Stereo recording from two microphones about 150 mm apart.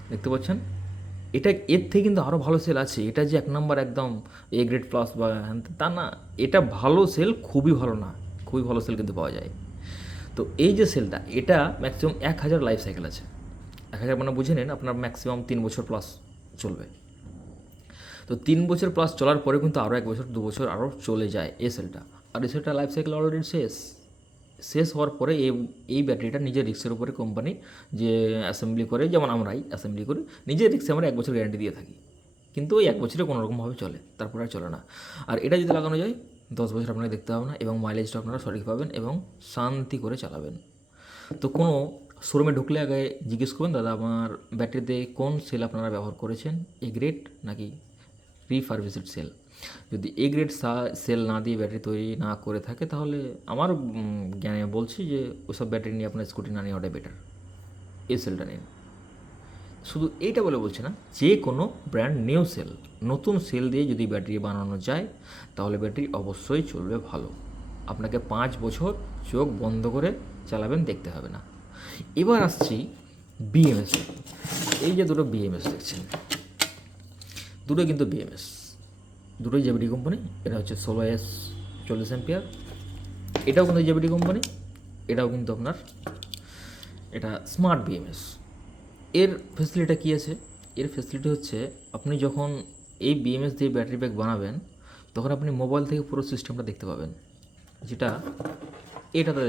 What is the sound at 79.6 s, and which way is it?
Speech, 10° right (ahead or behind).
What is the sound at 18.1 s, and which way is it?
Speech, 5° right (ahead or behind).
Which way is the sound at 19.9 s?
Centre (ahead or behind).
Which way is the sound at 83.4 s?
5° right (ahead or behind).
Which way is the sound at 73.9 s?
35° left (ahead or behind).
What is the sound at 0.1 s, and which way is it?
Speech, 5° right (ahead or behind).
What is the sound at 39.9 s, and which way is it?
Speech, centre (ahead or behind).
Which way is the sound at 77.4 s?
Centre (ahead or behind).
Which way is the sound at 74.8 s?
10° right (ahead or behind).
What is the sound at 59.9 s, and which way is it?
A woman's voice, 5° right (ahead or behind).